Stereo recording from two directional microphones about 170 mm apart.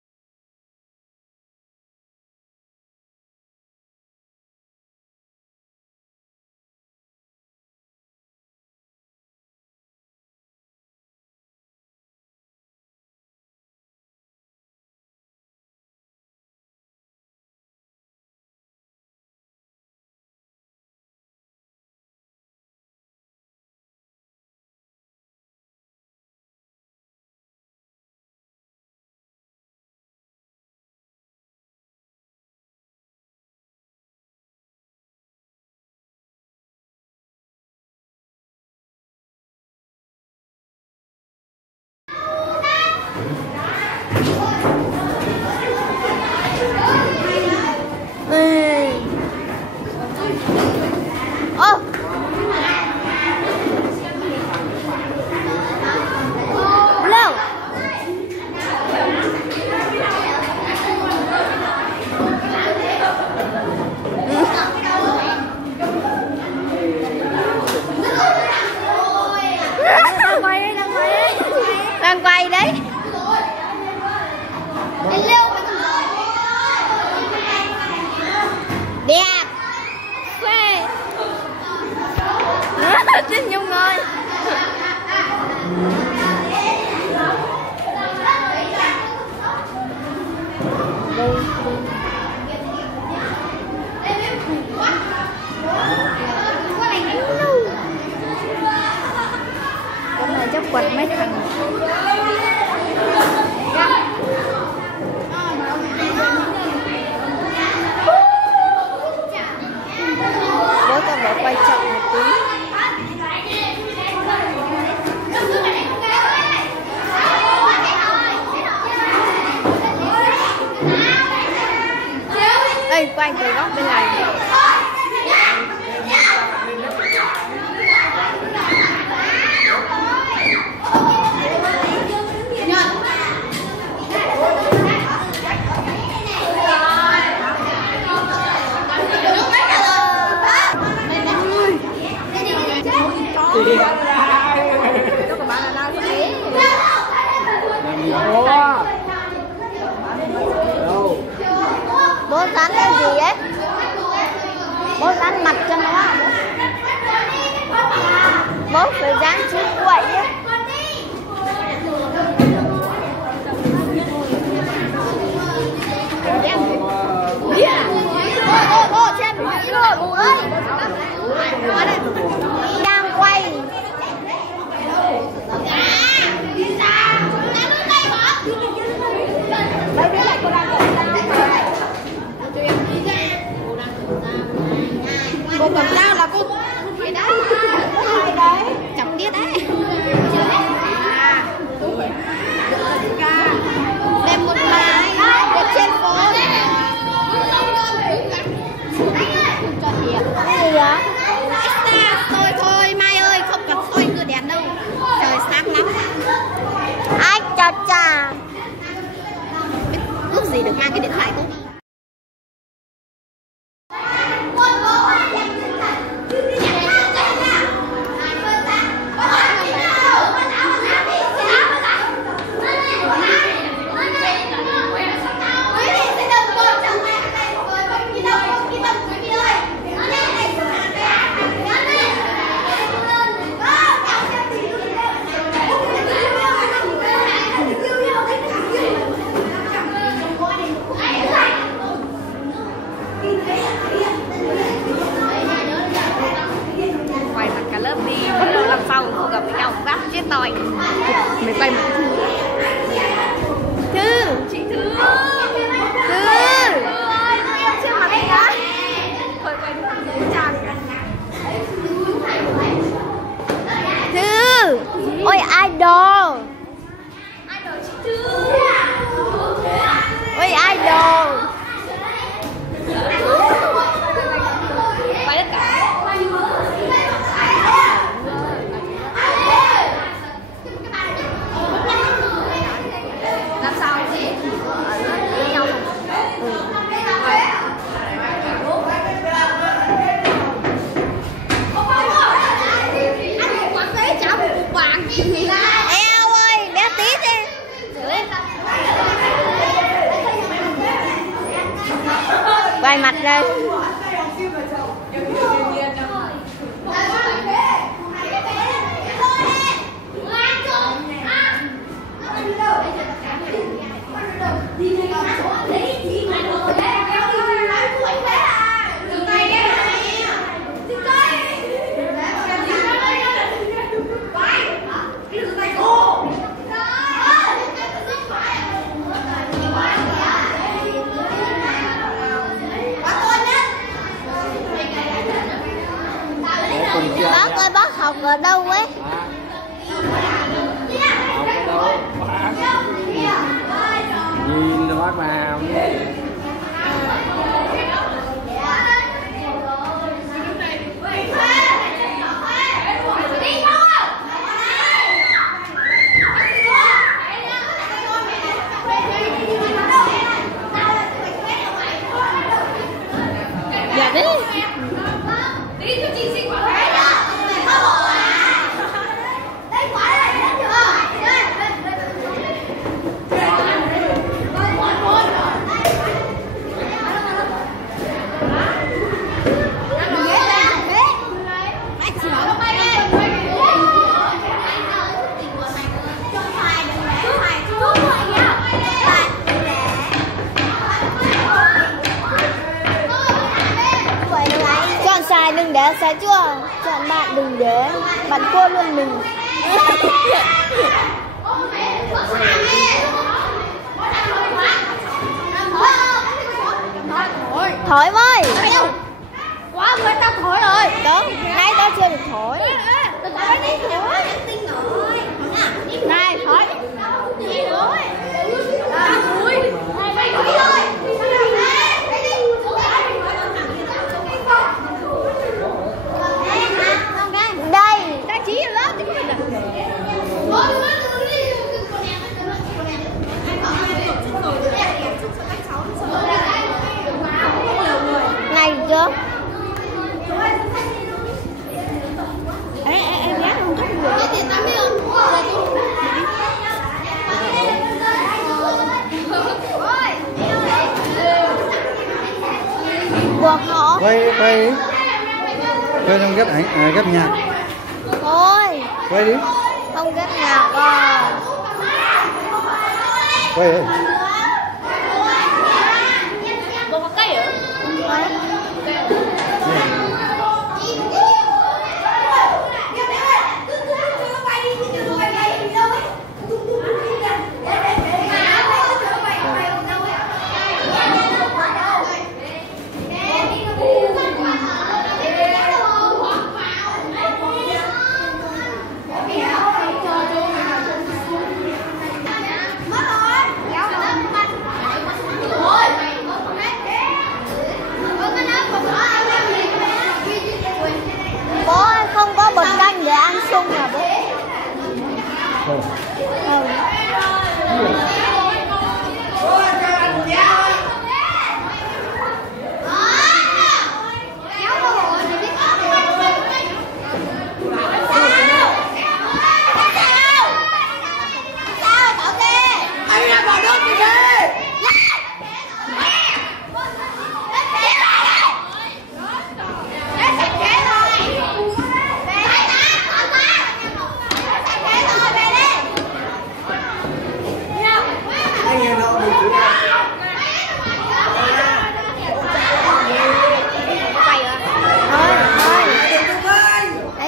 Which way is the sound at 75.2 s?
50° left (ahead or behind).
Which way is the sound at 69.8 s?
15° left (ahead or behind).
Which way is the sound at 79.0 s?
30° right (ahead or behind).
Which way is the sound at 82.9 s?
10° left (ahead or behind).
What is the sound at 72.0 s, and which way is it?
A woman's voice, centre (ahead or behind).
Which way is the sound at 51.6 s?
Centre (ahead or behind).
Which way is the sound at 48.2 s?
20° right (ahead or behind).